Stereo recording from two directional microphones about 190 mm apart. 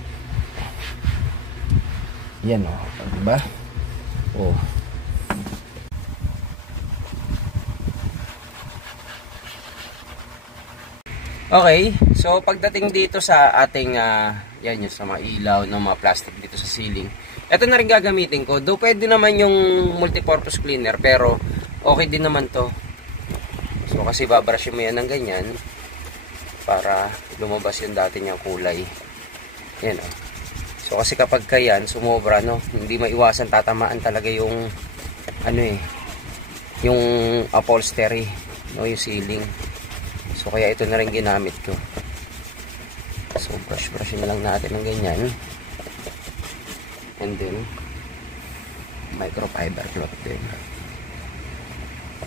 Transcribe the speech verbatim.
Yan o, oh, diba? Oh. Okay, so pagdating dito sa ating uh, yan yung sa mga ilaw ng mga plastic dito sa ceiling, ito na rin gagamitin ko. Do pwede naman yung multipurpose cleaner, pero okay din naman to. So kasi babrush mo yan ng ganyan para lumabas yung dati niyang kulay. Yan o. So kasi kapag kayan sumobra, no, hindi maiwasan, tatamaan talaga yung ano eh, yung upholstery, no, yung ceiling. So kaya ito na rin ginamit ko. So brush brush na lang natin ng ganyan. And then microfiber cloth din.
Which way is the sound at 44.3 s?
45° left (ahead or behind).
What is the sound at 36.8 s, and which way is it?
Speech, 55° left (ahead or behind).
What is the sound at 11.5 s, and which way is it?
Speech, 65° left (ahead or behind).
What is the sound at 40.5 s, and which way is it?
Speech, 55° left (ahead or behind).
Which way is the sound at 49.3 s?
50° left (ahead or behind).